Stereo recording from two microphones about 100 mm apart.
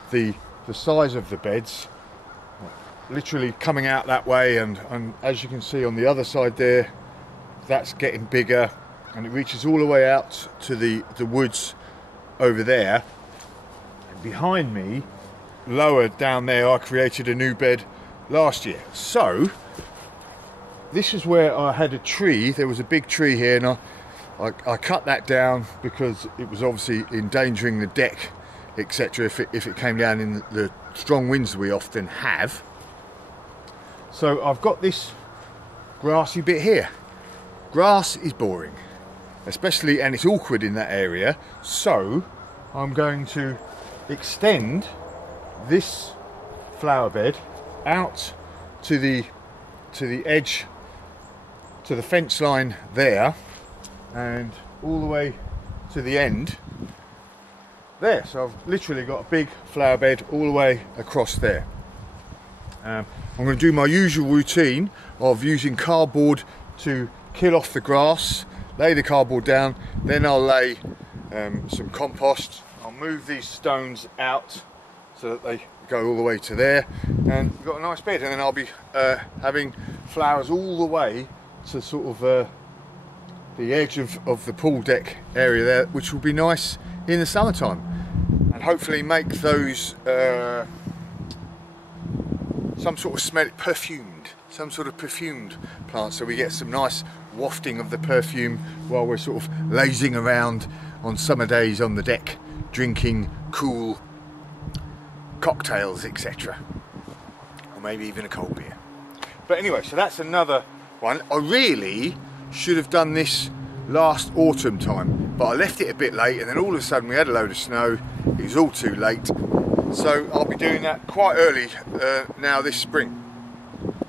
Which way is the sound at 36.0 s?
5° right (ahead or behind).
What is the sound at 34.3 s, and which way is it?
Speech, 5° right (ahead or behind).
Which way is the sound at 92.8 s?
Centre (ahead or behind).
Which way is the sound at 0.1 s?
Centre (ahead or behind).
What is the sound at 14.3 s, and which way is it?
Speech, 10° left (ahead or behind).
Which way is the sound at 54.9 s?
15° right (ahead or behind).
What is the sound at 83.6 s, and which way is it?
Speech, 5° right (ahead or behind).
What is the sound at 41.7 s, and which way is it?
Speech, 5° right (ahead or behind).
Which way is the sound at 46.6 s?
15° right (ahead or behind).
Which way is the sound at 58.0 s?
10° right (ahead or behind).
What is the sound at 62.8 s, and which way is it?
Speech, 5° right (ahead or behind).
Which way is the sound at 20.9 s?
15° right (ahead or behind).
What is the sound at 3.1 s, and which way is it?
Speech, centre (ahead or behind).